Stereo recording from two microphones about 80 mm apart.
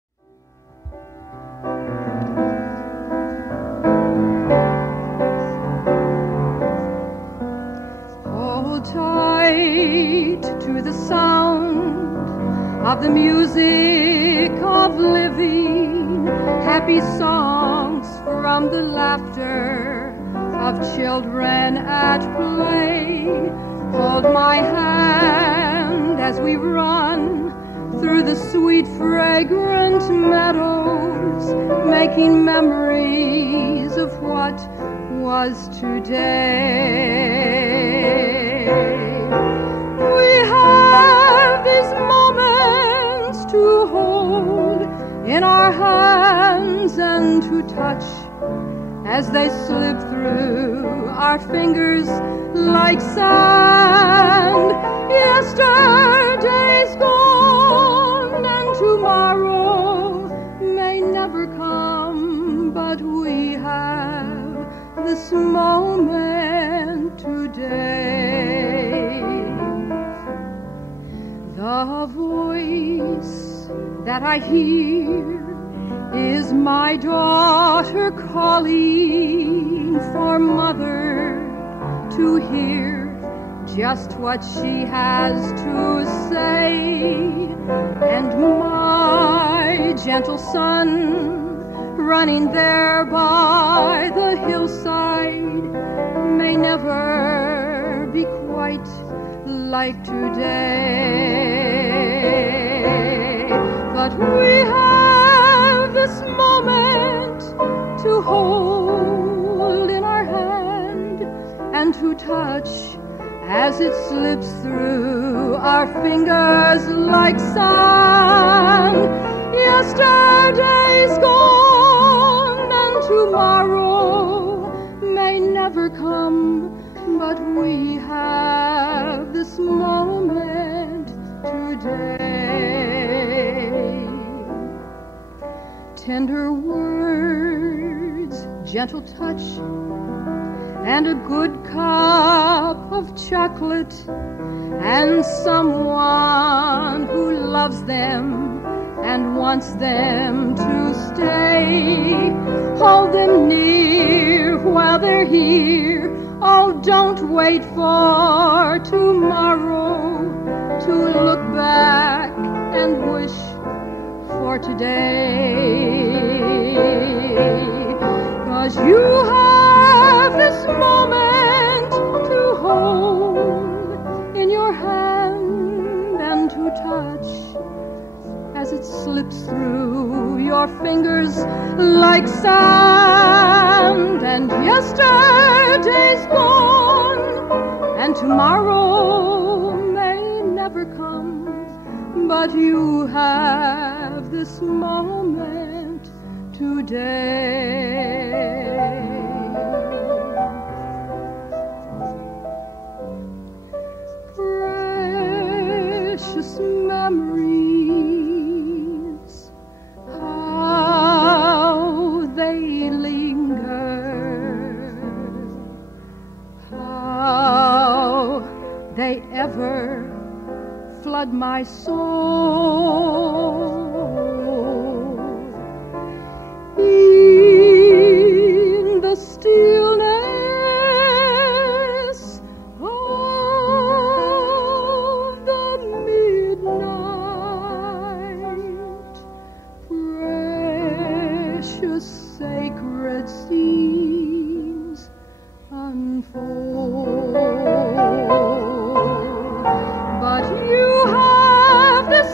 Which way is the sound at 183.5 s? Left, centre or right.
Left.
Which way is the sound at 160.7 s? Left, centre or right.
Left.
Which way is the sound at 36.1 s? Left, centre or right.
Left.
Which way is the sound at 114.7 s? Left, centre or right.
Left.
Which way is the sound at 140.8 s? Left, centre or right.
Left.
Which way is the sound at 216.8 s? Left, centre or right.
Left.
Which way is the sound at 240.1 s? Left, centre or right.
Left.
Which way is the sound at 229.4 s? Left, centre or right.
Left.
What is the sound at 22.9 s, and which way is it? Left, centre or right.
Music, left.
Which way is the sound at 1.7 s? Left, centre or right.
Left.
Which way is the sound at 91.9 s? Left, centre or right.
Left.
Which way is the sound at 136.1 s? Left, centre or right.
Left.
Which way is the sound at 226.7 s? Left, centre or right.
Left.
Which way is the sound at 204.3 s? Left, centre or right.
Left.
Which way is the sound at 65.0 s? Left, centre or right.
Left.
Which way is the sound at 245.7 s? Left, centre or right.
Left.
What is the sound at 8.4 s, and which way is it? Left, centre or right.
Music, left.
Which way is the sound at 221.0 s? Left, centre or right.
Left.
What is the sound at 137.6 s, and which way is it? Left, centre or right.
Music, left.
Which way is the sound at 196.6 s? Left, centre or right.
Left.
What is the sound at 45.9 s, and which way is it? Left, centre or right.
Music, left.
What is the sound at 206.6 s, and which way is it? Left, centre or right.
Music, left.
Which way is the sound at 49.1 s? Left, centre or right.
Left.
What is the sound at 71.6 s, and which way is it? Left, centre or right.
Music, left.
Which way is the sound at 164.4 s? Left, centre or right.
Left.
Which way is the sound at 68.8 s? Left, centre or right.
Left.